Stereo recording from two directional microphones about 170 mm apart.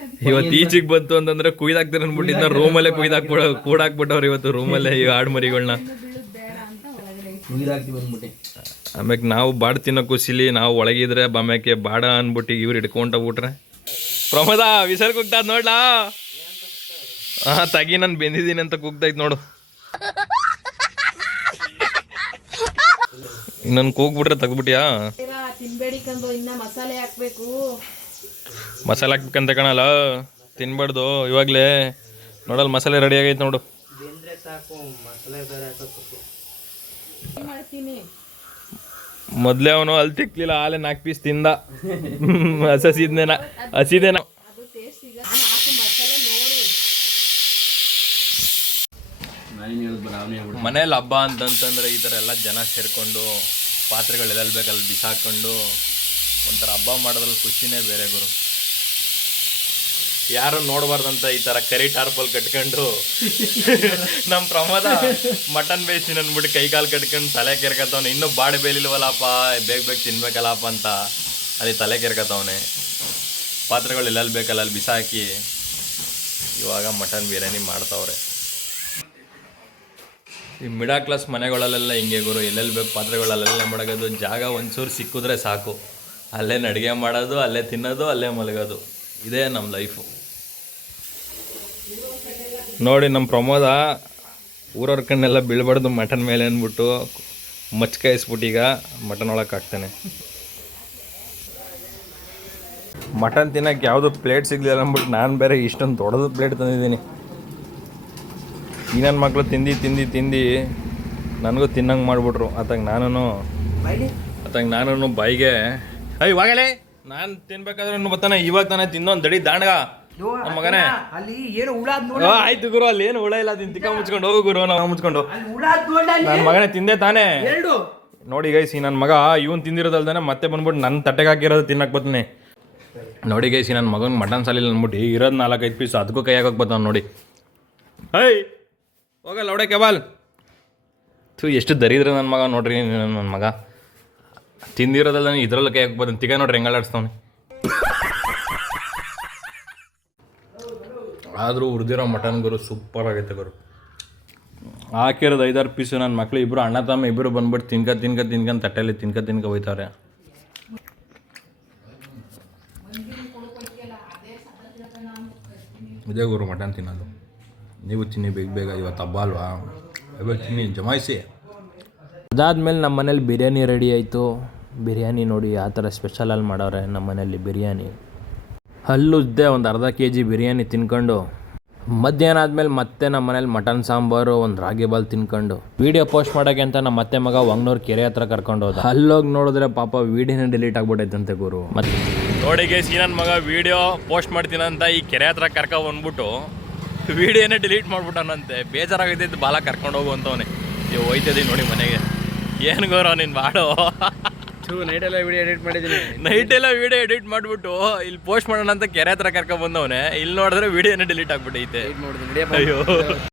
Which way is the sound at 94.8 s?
5° right (ahead or behind).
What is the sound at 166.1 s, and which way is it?
Speech, 30° right (ahead or behind).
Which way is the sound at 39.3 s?
Centre (ahead or behind).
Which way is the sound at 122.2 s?
15° right (ahead or behind).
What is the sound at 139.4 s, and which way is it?
A man's voice, centre (ahead or behind).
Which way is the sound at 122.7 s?
40° right (ahead or behind).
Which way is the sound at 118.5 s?
20° right (ahead or behind).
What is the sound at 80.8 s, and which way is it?
A man's voice, centre (ahead or behind).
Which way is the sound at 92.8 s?
Centre (ahead or behind).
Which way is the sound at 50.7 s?
Centre (ahead or behind).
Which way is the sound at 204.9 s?
30° right (ahead or behind).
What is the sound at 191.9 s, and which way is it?
Speech, 75° right (ahead or behind).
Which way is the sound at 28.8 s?
Centre (ahead or behind).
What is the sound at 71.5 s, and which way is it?
A man's voice, 5° left (ahead or behind).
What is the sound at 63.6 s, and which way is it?
Speech, 5° left (ahead or behind).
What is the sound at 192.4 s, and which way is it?
Speech, centre (ahead or behind).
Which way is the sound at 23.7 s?
Centre (ahead or behind).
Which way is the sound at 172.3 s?
25° left (ahead or behind).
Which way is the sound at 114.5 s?
25° right (ahead or behind).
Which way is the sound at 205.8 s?
Centre (ahead or behind).